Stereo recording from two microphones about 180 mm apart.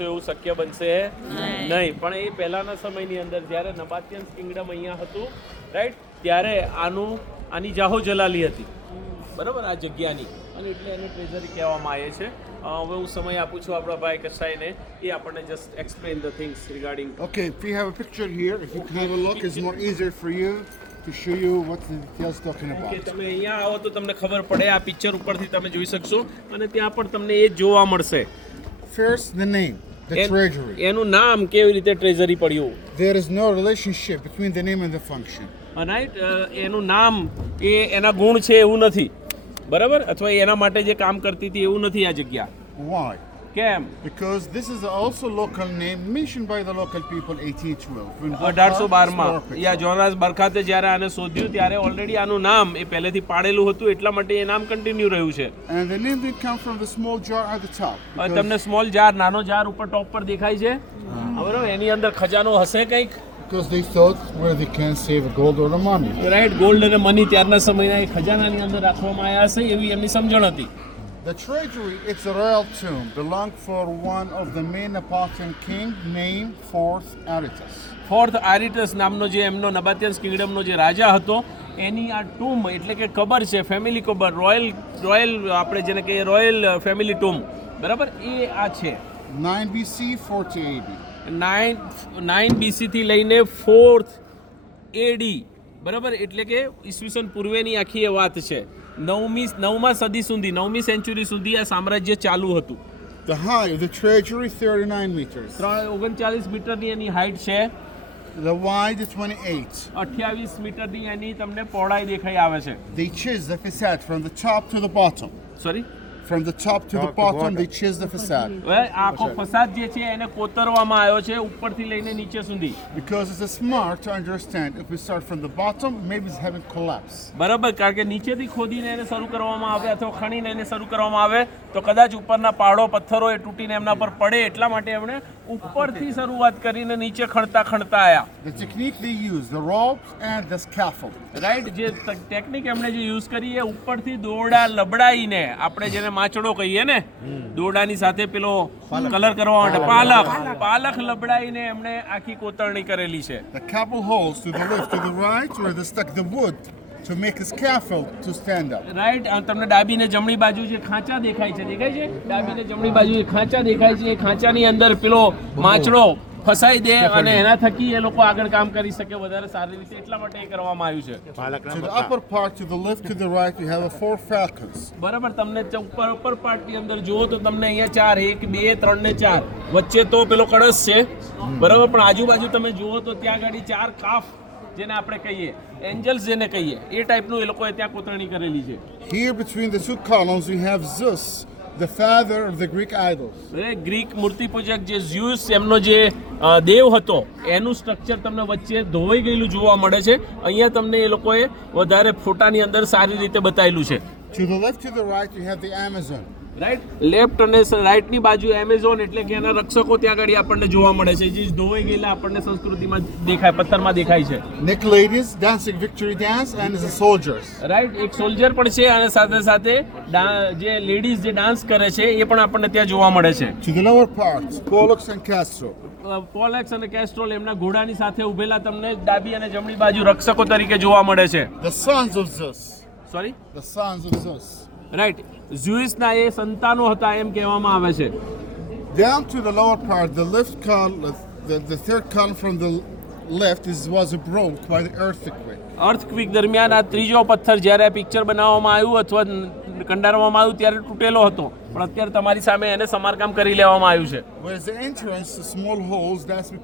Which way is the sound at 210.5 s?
55° left (ahead or behind).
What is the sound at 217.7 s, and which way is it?
A man's voice, 30° right (ahead or behind).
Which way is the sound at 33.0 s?
65° left (ahead or behind).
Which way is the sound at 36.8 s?
50° left (ahead or behind).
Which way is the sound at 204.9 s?
85° left.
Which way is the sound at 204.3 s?
50° left (ahead or behind).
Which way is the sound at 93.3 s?
90° left.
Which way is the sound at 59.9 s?
55° left (ahead or behind).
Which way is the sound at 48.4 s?
10° right (ahead or behind).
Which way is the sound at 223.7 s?
65° left (ahead or behind).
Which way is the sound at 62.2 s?
35° right (ahead or behind).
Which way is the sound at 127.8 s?
40° right (ahead or behind).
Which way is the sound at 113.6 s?
15° left (ahead or behind).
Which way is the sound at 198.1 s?
30° right (ahead or behind).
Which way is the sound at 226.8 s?
60° left (ahead or behind).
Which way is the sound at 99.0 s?
65° left (ahead or behind).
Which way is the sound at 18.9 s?
20° left (ahead or behind).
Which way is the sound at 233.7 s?
20° left (ahead or behind).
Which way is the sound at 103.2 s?
90° left.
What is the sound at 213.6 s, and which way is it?
A man's voice, 20° right (ahead or behind).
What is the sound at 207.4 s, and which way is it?
A man's voice, 50° left (ahead or behind).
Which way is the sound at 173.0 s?
60° left (ahead or behind).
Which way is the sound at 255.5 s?
80° left.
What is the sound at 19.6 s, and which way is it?
Speech, 65° left (ahead or behind).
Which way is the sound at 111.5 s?
10° right (ahead or behind).